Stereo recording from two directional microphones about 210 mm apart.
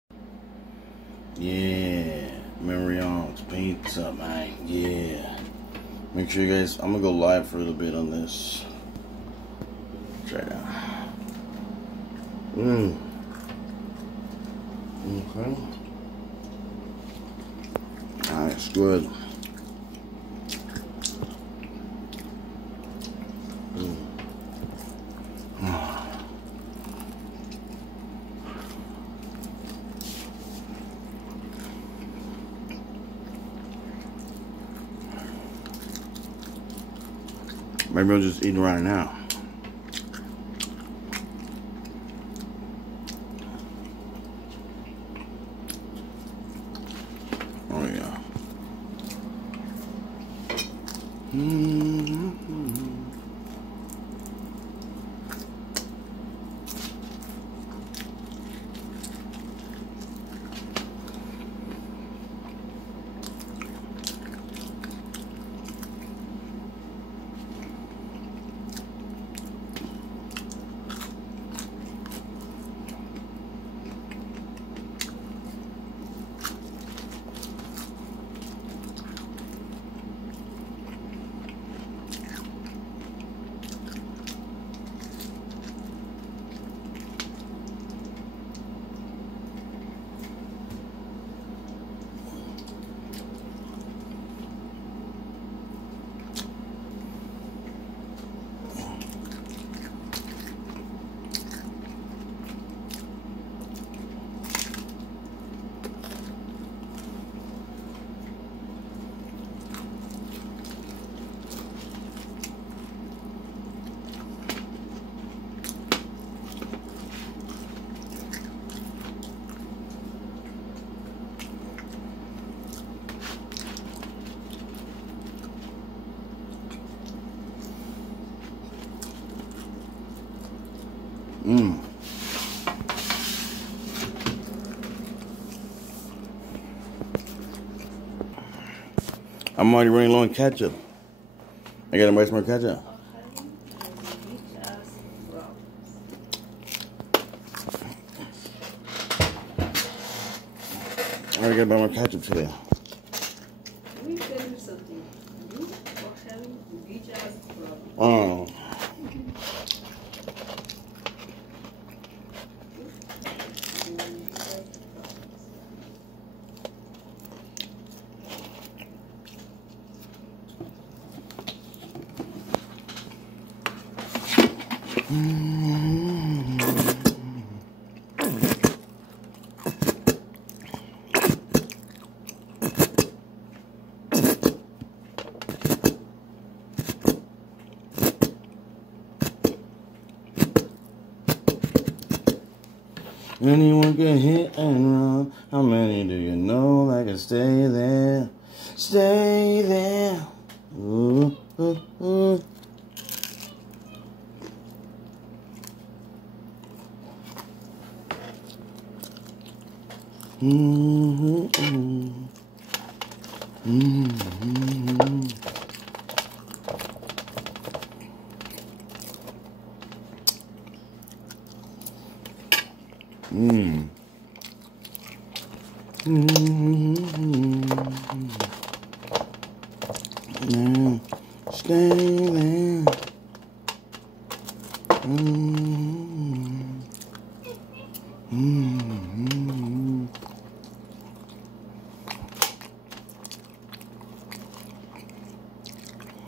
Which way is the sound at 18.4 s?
20° right (ahead or behind).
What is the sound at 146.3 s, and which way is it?
Biting, 25° left (ahead or behind).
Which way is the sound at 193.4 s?
30° left (ahead or behind).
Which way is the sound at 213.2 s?
Centre (ahead or behind).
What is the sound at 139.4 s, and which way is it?
Speech, 5° left (ahead or behind).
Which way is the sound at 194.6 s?
20° left (ahead or behind).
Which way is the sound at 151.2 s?
25° right (ahead or behind).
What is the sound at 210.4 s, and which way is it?
Stir, 5° right (ahead or behind).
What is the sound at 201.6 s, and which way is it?
Speech, 15° left (ahead or behind).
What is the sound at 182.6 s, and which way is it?
Scissors, 10° right (ahead or behind).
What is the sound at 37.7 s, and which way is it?
Speech, 10° right (ahead or behind).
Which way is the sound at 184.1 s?
10° right (ahead or behind).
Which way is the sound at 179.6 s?
10° right (ahead or behind).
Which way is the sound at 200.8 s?
20° left (ahead or behind).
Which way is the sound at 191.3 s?
10° right (ahead or behind).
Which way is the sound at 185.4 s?
10° right (ahead or behind).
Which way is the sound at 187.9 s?
10° right (ahead or behind).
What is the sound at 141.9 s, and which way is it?
A man's voice, 10° left (ahead or behind).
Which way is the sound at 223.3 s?
20° right (ahead or behind).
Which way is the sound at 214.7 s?
5° left (ahead or behind).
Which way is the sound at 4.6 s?
25° left (ahead or behind).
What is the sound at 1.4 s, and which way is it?
Speech, 10° left (ahead or behind).